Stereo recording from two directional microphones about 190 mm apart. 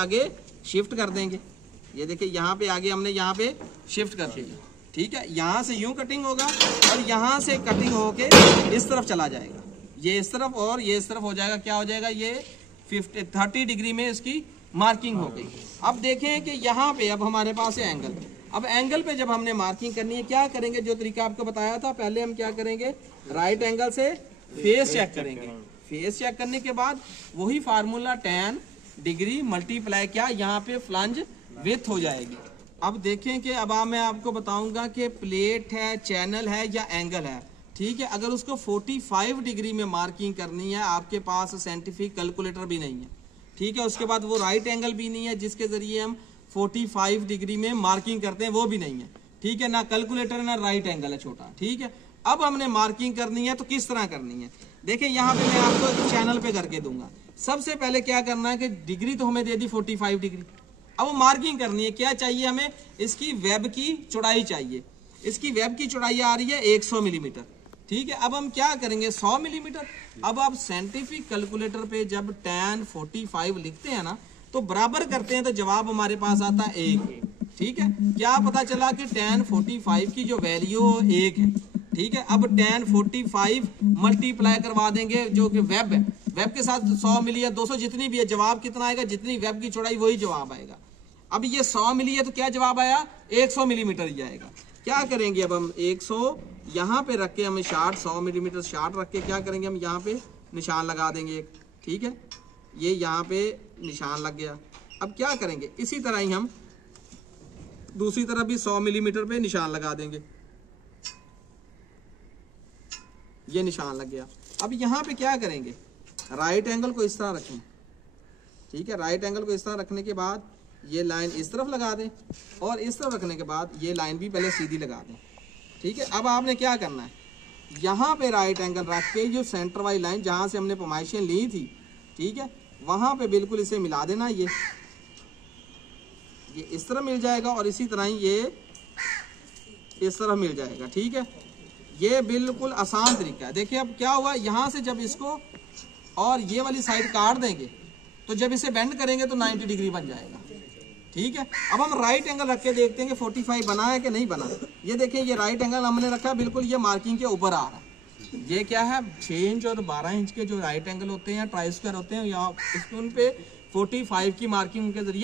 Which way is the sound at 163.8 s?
Centre (ahead or behind).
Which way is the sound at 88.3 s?
20° right (ahead or behind).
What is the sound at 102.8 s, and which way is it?
Speech, 10° right (ahead or behind).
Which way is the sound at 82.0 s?
15° right (ahead or behind).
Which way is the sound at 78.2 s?
10° right (ahead or behind).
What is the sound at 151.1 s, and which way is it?
A man's voice, 20° right (ahead or behind).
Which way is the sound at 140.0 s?
10° right (ahead or behind).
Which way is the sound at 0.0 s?
10° right (ahead or behind).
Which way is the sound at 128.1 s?
25° right (ahead or behind).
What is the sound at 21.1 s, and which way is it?
Speech, 30° right (ahead or behind).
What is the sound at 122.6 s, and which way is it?
Speech, 5° right (ahead or behind).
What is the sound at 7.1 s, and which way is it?
A man's voice, 5° right (ahead or behind).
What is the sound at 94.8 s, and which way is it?
Speech, 10° right (ahead or behind).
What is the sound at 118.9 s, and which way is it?
Speech, centre (ahead or behind).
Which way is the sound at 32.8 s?
5° right (ahead or behind).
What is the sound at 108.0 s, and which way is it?
Speech, 5° right (ahead or behind).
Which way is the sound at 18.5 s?
25° right (ahead or behind).